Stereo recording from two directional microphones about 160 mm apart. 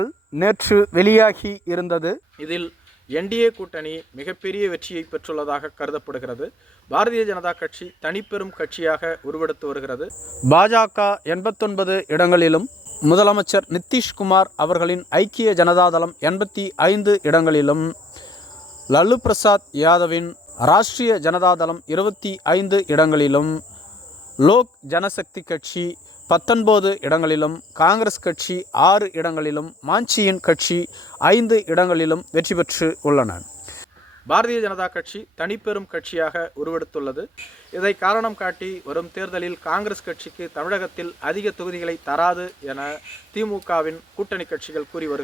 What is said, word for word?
நேற்று வெளியாகி இருந்தது. இதில் என்டிஏ கூட்டணி மிகப்பெரிய வெற்றியை பெற்றுள்ளதாக கருதப்படுகிறது. பாரதிய ஜனதா கட்சி தனிப்பெரும் கட்சியாக உருவெடுத்து வருகிறது. பாஜக எண்பத்தொன்பது இடங்களிலும், முதலமைச்சர் நிதிஷ்குமார் அவர்களின் ஐக்கிய ஜனதாதளம் எண்பத்தி ஐந்து இடங்களிலும், லல்லு பிரசாத் யாதவின் ராஷ்ட்ரிய ஜனதாதளம் இருபத்தி ஐந்து இடங்களிலும், லோக் ஜனசக்தி கட்சி பத்தொன்பது இடங்களிலும், காங்கிரஸ் கட்சி ஆறு இடங்களிலும், மான்சியின் கட்சி ஐந்து இடங்களிலும் வெற்றி பெற்று உள்ளன. பாரதிய ஜனதா கட்சி தனிப்பெரும் கட்சியாக உருவெடுத்துள்ளது. இதை காரணம் காட்டி வரும் தேர்தலில் காங்கிரஸ் கட்சிக்கு தமிழகத்தில் அதிக தொகுதிகளை தராது என திமுகவின் கூட்டணி கட்சிகள் கூறி வருகிறது.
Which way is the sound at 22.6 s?
25° left (ahead or behind).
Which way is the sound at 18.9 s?
25° left (ahead or behind).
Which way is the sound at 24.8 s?
15° left (ahead or behind).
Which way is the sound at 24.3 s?
30° left (ahead or behind).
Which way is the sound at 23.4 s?
45° left (ahead or behind).